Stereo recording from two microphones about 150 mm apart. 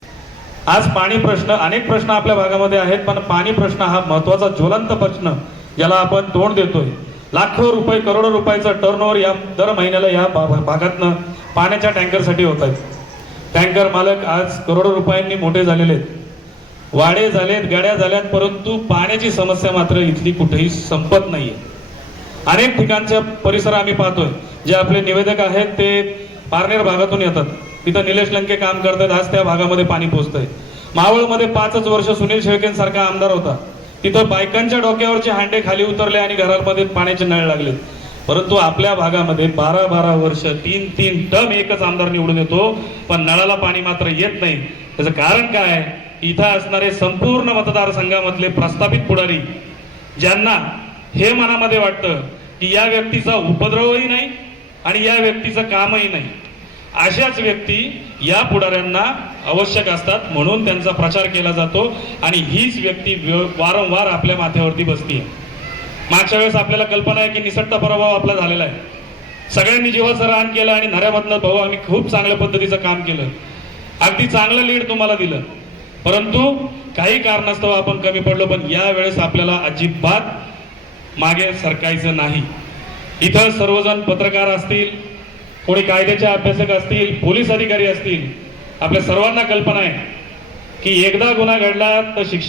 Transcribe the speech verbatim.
आज पाणी प्रश्न, अनेक प्रश्न आपल्या भागामध्ये आहेत, पण पाणी प्रश्न हा महत्त्वाचा ज्वलंत प्रश्न ज्याला आपण तोंड देतोय. लाखो रुपये करोडो रुपयाचा टर्नओव्हर या दर महिन्याला या भागातनं पाण्याच्या टँकरसाठी होत आहेत. टँकर मालक आज करोडो रुपयांनी मोठे झालेले आहेत, वाडे झालेत, गाड्या झाल्यात, परंतु पाण्याची समस्या मात्र इथली कुठेही संपत नाहीये. अनेक ठिकाणच्या परिसर आम्ही पाहतोय, जे आपले निवेदक आहेत ते पारनेर भागातून येतात, तिथं निलेश लंके काम करतात, आज त्या भागामध्ये पाणी पोहोचतंय. मावळमध्ये पाचच वर्ष सुनील शेळकेंसारखा आमदार होता, तिथं बायकांच्या डोक्यावरचे हांडे खाली उतरले आणि घरामध्ये पाण्याचे नळ लागले. परंतु आपल्या भागामध्ये बारा बारा वर्ष तीन तीन टर्म एकच आमदार निवडून येतो, पण नळाला पाणी मात्र येत नाही. त्याचं कारण काय? इथं असणारे संपूर्ण मतदारसंघामधले प्रस्थापित पुढारी, ज्यांना हे मनामध्ये वाटतं की या व्यक्तीचा उपद्रवही नाही आणि या व्यक्तीचं कामही नाही, अशाच व्यक्ती या पुढाऱ्यांना आवश्यक असतात, म्हणून त्यांचा प्रचार केला जातो आणि हीच व्यक्ती वारंवार आपल्या माथ्यावरती बसते. मागच्या वेळेस आपल्याला कल्पना आहे की निसटता पराभव आपला झालेला आहे. सगळ्यांनी जीवाचं रान केलं आणि नऱ्यामधनं भाऊ आम्ही खूप चांगल्या पद्धतीचं काम केलं, अगदी चांगलं लीड तुम्हाला दिलं, परंतु काही कारणास्तव आपण कमी पडलो. पण या वेळेस आपल्याला अजिबात मागे सरकायचं नाही. इथं सर्वजण पत्रकार असतील, कोणी कायद्याचे अभ्यासक असतील, पोलीस अधिकारी असतील, आपल्या सर्वांना कल्पना आहे की एकदा गुन्हा घडला तर शिक्षा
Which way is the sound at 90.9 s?
35° right (ahead or behind).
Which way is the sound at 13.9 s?
35° right (ahead or behind).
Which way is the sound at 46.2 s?
25° right (ahead or behind).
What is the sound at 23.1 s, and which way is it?
A man's voice, 35° right (ahead or behind).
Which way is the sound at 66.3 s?
30° right (ahead or behind).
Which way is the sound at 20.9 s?
35° right (ahead or behind).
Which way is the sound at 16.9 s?
35° right (ahead or behind).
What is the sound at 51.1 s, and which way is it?
A man's voice, 25° right (ahead or behind).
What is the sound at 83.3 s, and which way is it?
A man's voice, 30° right (ahead or behind).